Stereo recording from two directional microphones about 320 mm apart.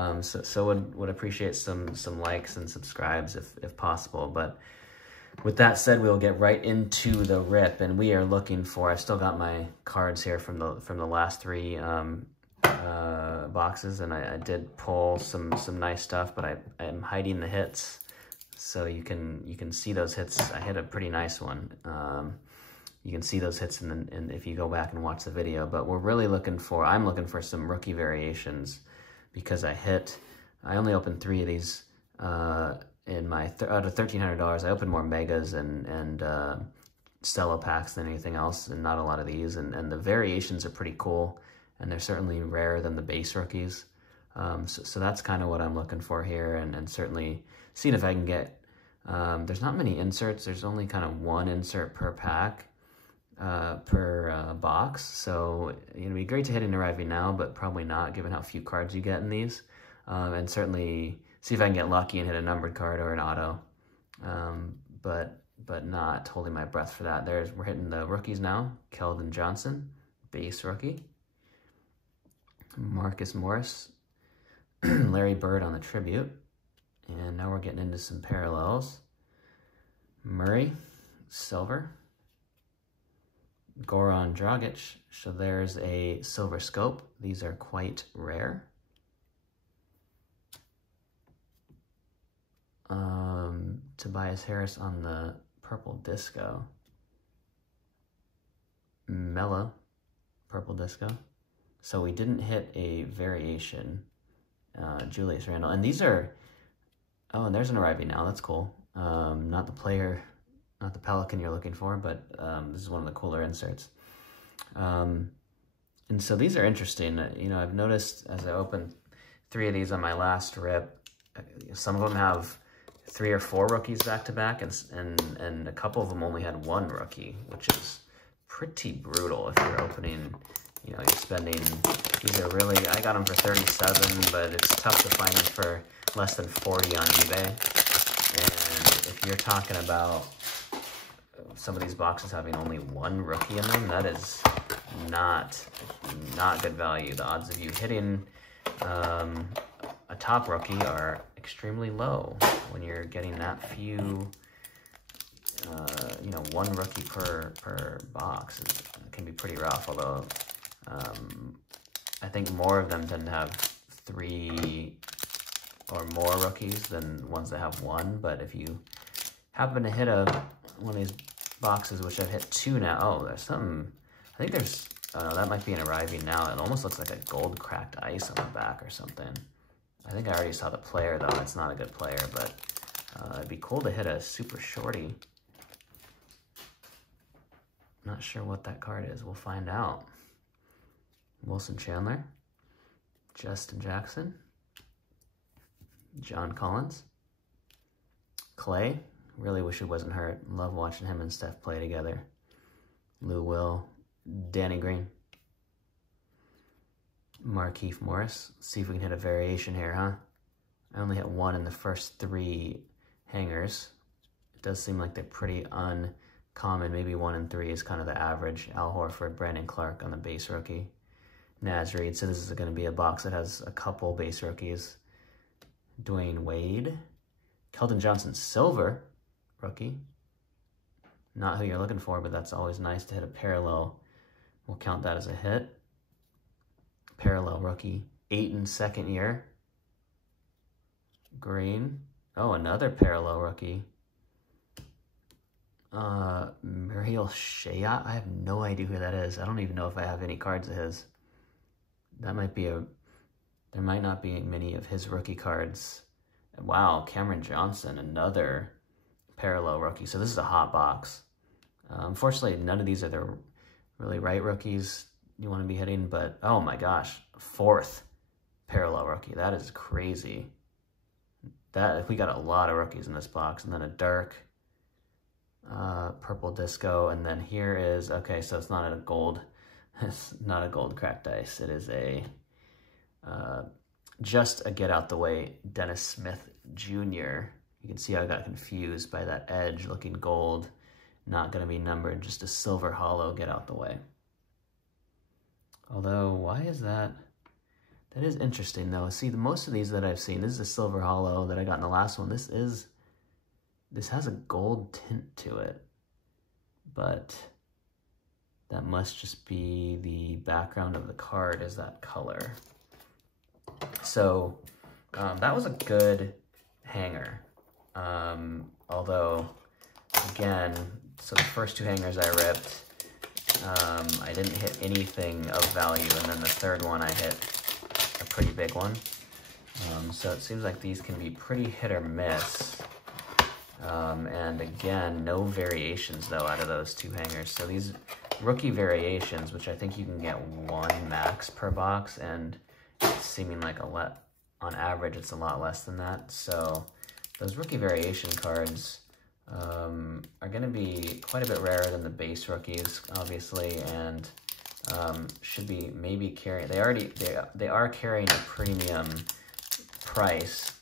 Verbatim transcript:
Um, so so would, would appreciate some some likes and subscribes if, if possible. But with that said, we'll get right into the rip, and we are looking for, I've still got my cards here from the from the last three um, uh, boxes, and I, I did pull some some nice stuff, but I, I'm hiding the hits. So you can you can see those hits. I hit a pretty nice one. Um, you can see those hits in, the, in if you go back and watch the video. But we're really looking for, I'm looking for some rookie variations, because I hit, I only opened three of these uh, in my, th out of thirteen hundred dollars. I opened more megas and, and uh, Stella packs than anything else, and not a lot of these. And, and the variations are pretty cool, and they're certainly rarer than the base rookies. Um, so, so that's kind of what I'm looking for here, and, and certainly seeing if I can get, um, there's not many inserts. There's only kind of one insert per pack, uh, per uh, box. So it'd be great to hit an Arriving Now, but probably not, given how few cards you get in these. Um, and certainly see if I can get lucky and hit a numbered card or an auto, um, but but not holding my breath for that. There's, we're hitting the rookies now. Keldon Johnson, base rookie. Marcus Morris. Larry Bird on the tribute. And now we're getting into some parallels. Murray, silver. Goran Dragic. So there's a silver scope. These are quite rare. Um, Tobias Harris on the purple disco. Melo, purple disco. So we didn't hit a variation. Uh, Julius Randle. And these are... Oh, and there's an Arriving Now. That's cool. Um, not the player, not the Pelican you're looking for, but um, this is one of the cooler inserts. Um, and so these are interesting. You know, I've noticed as I opened three of these on my last rip, some of them have three or four rookies back to back, and and and a couple of them only had one rookie, which is pretty brutal if you're opening. You know, you're spending. These are really. I got them for thirty-seven, but it's tough to find them for less than forty on eBay. And if you're talking about some of these boxes having only one rookie in them, that is not not good value. The odds of you hitting um, a top rookie are extremely low when you're getting that few. Uh, you know, one rookie per per box is, can be pretty rough. Although um, I think more of them tend to have three or more rookies than ones that have one. But if you happen to hit a one of these boxes, which I've hit two now, oh, there's some. I think there's. Uh, that might be an Arriving Now. It almost looks like a gold cracked ice on the back or something. I think I already saw the player though. It's not a good player, but uh, it'd be cool to hit a super shorty. Not sure what that card is. We'll find out. Wilson Chandler, Justin Jackson, John Collins, Clay. Really wish he wasn't hurt. Love watching him and Steph play together. Lou Will, Danny Green, Markieff Morris. Let's see if we can hit a variation here, huh? I only hit one in the first three hangers. It does seem like they're pretty uncommon. Maybe one and three is kind of the average. Al Horford, Brandon Clark on the base rookie. Naz Reid. So this is going to be a box that has a couple base rookies. Dwayne Wade. Keldon Johnson Silver rookie. Not who you're looking for, but that's always nice to hit a parallel. We'll count that as a hit. Parallel rookie. Ayton second year. Green. Oh, another parallel rookie. Uh, Muriel Shayat. I have no idea who that is. I don't even know if I have any cards of his. That might be a... There might not be many of his rookie cards. Wow, Cameron Johnson, another parallel rookie. So this is a hot box. Uh, unfortunately, none of these are the really right rookies you want to be hitting, but oh my gosh, fourth parallel rookie. That is crazy. That we got a lot of rookies in this box, and then a dark uh, purple disco, and then here is, okay, so it's not a gold, it's not a gold cracked ice. It is a uh, just a get out the way Dennis Smith Junior You can see how I got confused by that edge looking gold, not going to be numbered, just a silver hollow get out the way. Although, why is that? That is interesting though. See, the most of these that I've seen, this is a silver hollow that I got in the last one. This is, this has a gold tint to it, but that must just be the background of the card is that color. So um, that was a good hanger. Um, although, again, so the first two hangers I ripped, um, I didn't hit anything of value, and then the third one I hit a pretty big one. Um, so it seems like these can be pretty hit or miss. Um, and again, no variations though out of those two hangers. So these rookie variations, which I think you can get one max per box, and it's seeming like a lot, on average, it's a lot less than that. So those rookie variation cards um, are going to be quite a bit rarer than the base rookies, obviously, and um, should be maybe carrying. They already they they are carrying a premium price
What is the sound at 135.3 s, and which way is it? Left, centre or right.
Speech, centre.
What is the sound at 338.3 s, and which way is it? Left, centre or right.
Speech, centre.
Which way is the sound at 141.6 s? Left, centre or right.
Centre.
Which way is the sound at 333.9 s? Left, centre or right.
Centre.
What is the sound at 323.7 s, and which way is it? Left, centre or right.
Speech, centre.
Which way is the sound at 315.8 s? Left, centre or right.
Centre.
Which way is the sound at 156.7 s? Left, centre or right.
Centre.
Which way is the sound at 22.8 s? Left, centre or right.
Centre.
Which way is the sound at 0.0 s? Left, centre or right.
Centre.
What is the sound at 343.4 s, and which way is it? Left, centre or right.
Speech, centre.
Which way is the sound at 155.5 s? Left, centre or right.
Centre.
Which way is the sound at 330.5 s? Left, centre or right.
Centre.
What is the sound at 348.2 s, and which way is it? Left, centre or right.
Speech, centre.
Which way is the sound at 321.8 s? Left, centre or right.
Centre.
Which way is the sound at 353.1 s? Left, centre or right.
Centre.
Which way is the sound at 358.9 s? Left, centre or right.
Centre.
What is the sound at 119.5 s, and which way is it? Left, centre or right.
Speech, centre.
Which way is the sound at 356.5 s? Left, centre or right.
Centre.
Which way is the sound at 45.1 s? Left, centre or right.
Centre.